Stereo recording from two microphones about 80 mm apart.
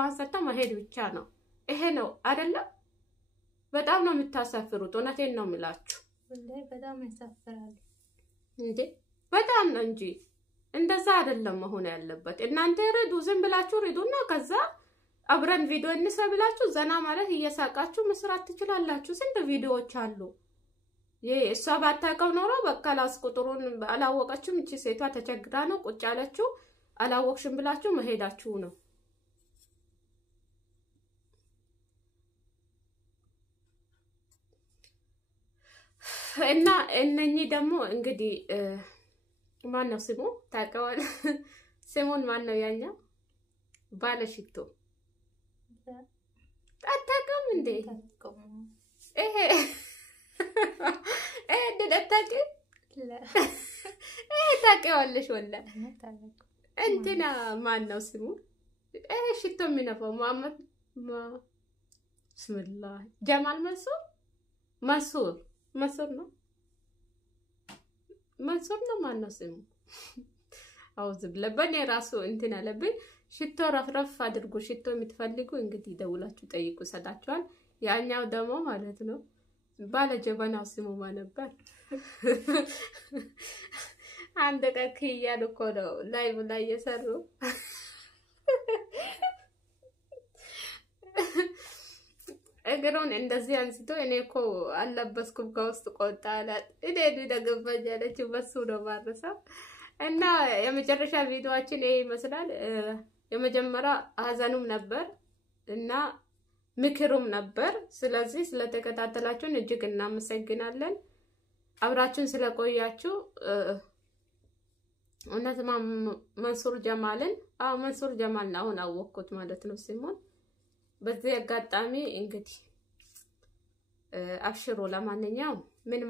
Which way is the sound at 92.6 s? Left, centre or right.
Left.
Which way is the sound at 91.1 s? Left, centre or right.
Left.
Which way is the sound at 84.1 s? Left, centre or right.
Left.